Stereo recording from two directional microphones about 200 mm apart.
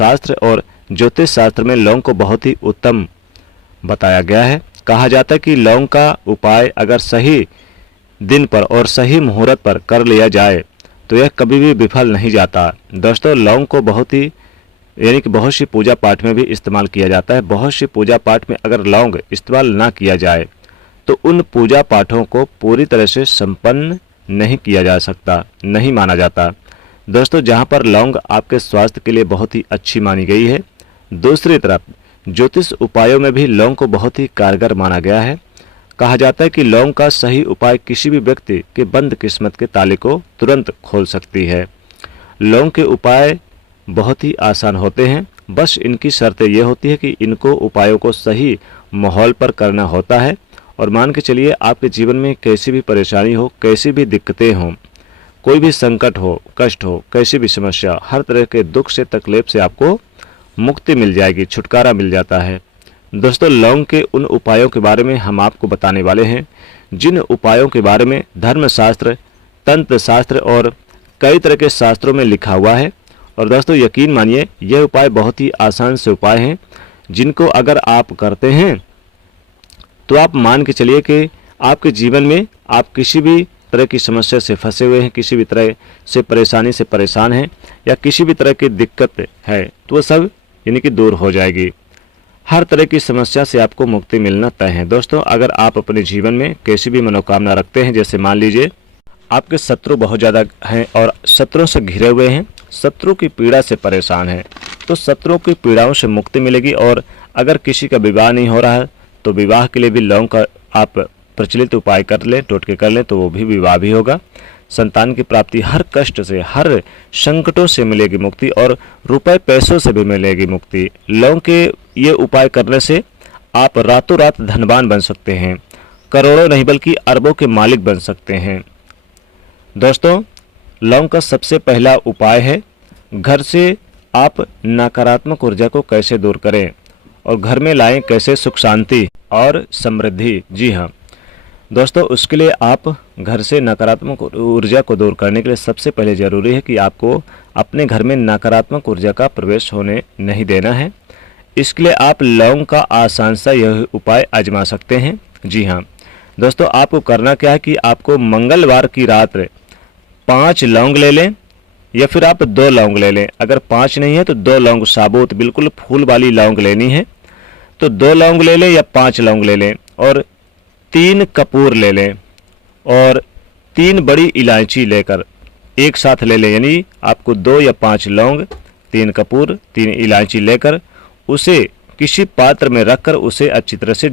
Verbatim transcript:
शास्त्र और ज्योतिष शास्त्र में लौंग को बहुत ही उत्तम बताया गया है। कहा जाता है कि लौंग का उपाय अगर सही दिन पर और सही मुहूर्त पर कर लिया जाए तो यह कभी भी विफल नहीं जाता। दोस्तों, लौंग को बहुत ही यानी कि बहुत सी पूजा पाठ में भी इस्तेमाल किया जाता है। बहुत सी पूजा पाठ में अगर लौंग इस्तेमाल ना किया जाए तो उन पूजा पाठों को पूरी तरह से संपन्न नहीं किया जा सकता, नहीं माना जाता। दोस्तों, जहां पर लौंग आपके स्वास्थ्य के लिए बहुत ही अच्छी मानी गई है, दूसरी तरफ ज्योतिष उपायों में भी लौंग को बहुत ही कारगर माना गया है। कहा जाता है कि लौंग का सही उपाय किसी भी व्यक्ति के बंद किस्मत के ताले को तुरंत खोल सकती है। लौंग के उपाय बहुत ही आसान होते हैं, बस इनकी शर्तें ये होती है कि इनको उपायों को सही माहौल पर करना होता है। और मान के चलिए आपके जीवन में कैसी भी परेशानी हो, कैसी भी दिक्कतें हों, कोई भी संकट हो, कष्ट हो, कैसी भी समस्या, हर तरह के दुख से तकलीफ से आपको मुक्ति मिल जाएगी, छुटकारा मिल जाता है। दोस्तों, लौंग के उन उपायों के बारे में हम आपको बताने वाले हैं जिन उपायों के बारे में धर्मशास्त्र, तंत्र शास्त्र और कई तरह के शास्त्रों में लिखा हुआ है। और दोस्तों, यकीन मानिए यह उपाय बहुत ही आसान से उपाय हैं जिनको अगर आप करते हैं तो आप मान के चलिए कि आपके जीवन में आप किसी भी तरह की समस्या से फंसे हुए हैं, किसी भी तरह से परेशानी से परेशान हैं या किसी भी तरह की दिक्कत है तो वो सब यानी कि दूर हो जाएगी। हर तरह की समस्या से आपको मुक्ति मिलना तय है। दोस्तों, अगर आप अपने जीवन में कैसी भी मनोकामना रखते हैं, जैसे मान लीजिए आपके शत्रु बहुत ज़्यादा हैं और शत्रुओं से घिरे हुए हैं, शत्रु की पीड़ा से परेशान हैं, तो शत्रुओं की पीड़ाओं से मुक्ति मिलेगी। और अगर किसी का विवाह नहीं हो रहा है तो विवाह के लिए भी लौंग का आप प्रचलित उपाय कर लें, टोटके कर लें तो वो भी विवाह भी होगा। संतान की प्राप्ति, हर कष्ट से, हर संकटों से मिलेगी मुक्ति और रुपए पैसों से भी मिलेगी मुक्ति। लौंग के ये उपाय करने से आप रातों रात धनवान बन सकते हैं, करोड़ों नहीं बल्कि अरबों के मालिक बन सकते हैं। दोस्तों, लौंग का सबसे पहला उपाय है घर से आप नकारात्मक ऊर्जा को कैसे दूर करें और घर में लाएं कैसे सुख शांति और समृद्धि। जी हाँ दोस्तों, उसके लिए आप घर से नकारात्मक ऊर्जा को दूर करने के लिए सबसे पहले ज़रूरी है कि आपको अपने घर में नकारात्मक ऊर्जा का प्रवेश होने नहीं देना है। इसके लिए आप लौंग का आसान सा यह उपाय आजमा सकते हैं। जी हाँ दोस्तों, आपको करना क्या है कि आपको मंगलवार की रात पाँच लौंग ले लें या फिर आप दो लौंग ले लें। अगर पाँच नहीं है तो दो लौंग साबुत बिल्कुल फूल वाली लौंग लेनी है, तो दो लौंग ले लें या पाँच लौंग ले लें और तीन कपूर ले लें और तीन बड़ी इलायची लेकर एक साथ ले लें। यानी आपको दो या पाँच लौंग, तीन कपूर, तीन इलायची लेकर उसे किसी पात्र में रखकर उसे अच्छी तरह से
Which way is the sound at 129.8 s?
35° left (ahead or behind).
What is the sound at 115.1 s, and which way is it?
Speech, 40° left (ahead or behind).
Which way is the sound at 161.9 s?
40° left (ahead or behind).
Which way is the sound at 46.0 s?
40° left (ahead or behind).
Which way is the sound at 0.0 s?
40° left (ahead or behind).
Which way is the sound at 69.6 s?
40° left (ahead or behind).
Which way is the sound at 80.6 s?
40° left (ahead or behind).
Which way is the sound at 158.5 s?
45° left (ahead or behind).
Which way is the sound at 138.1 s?
35° left (ahead or behind).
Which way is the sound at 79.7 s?
35° left (ahead or behind).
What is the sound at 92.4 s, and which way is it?
Speech, 40° left (ahead or behind).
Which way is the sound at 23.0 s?
40° left (ahead or behind).